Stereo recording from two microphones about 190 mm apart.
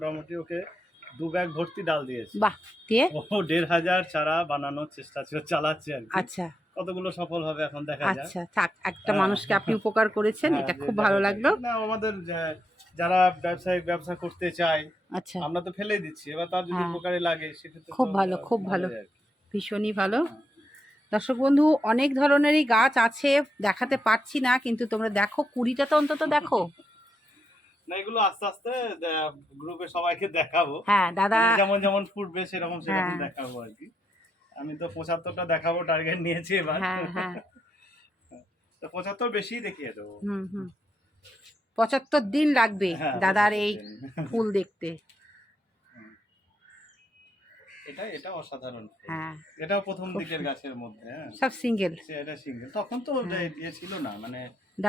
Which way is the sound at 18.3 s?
5° right (ahead or behind).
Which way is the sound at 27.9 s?
40° left (ahead or behind).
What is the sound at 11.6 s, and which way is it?
Speech, 15° left (ahead or behind).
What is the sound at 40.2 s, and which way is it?
Speech, centre (ahead or behind).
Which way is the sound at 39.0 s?
60° left (ahead or behind).